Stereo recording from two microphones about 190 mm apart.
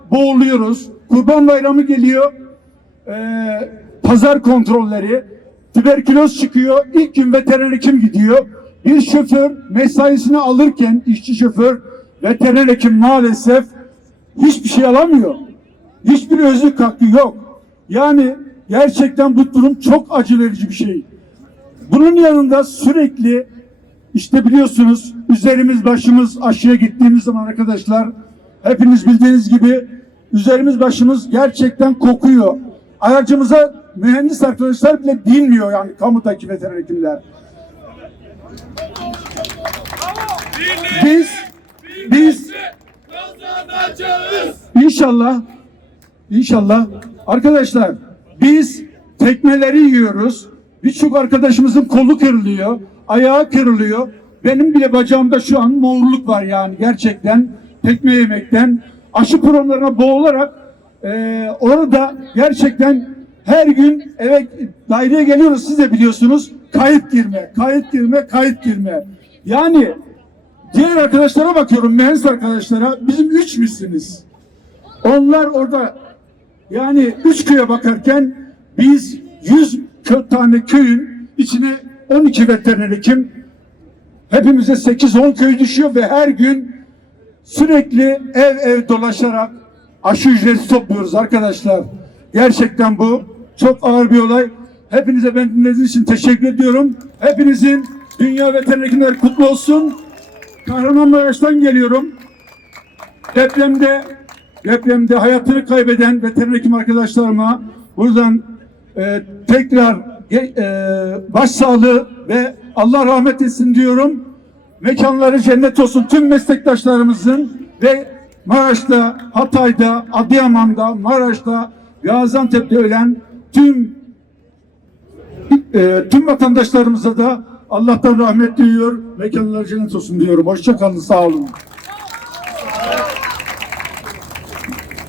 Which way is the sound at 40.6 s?
65° right (ahead or behind).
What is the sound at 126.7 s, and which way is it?
A man's voice, 20° left (ahead or behind).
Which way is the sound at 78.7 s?
20° left (ahead or behind).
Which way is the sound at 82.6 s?
20° left (ahead or behind).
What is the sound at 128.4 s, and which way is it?
A man's voice, 20° left (ahead or behind).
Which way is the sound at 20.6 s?
20° left (ahead or behind).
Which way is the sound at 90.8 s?
20° left (ahead or behind).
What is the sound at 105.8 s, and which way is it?
Speech, 20° left (ahead or behind).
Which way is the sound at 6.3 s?
25° right (ahead or behind).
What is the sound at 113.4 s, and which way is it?
A man's voice, 30° right (ahead or behind).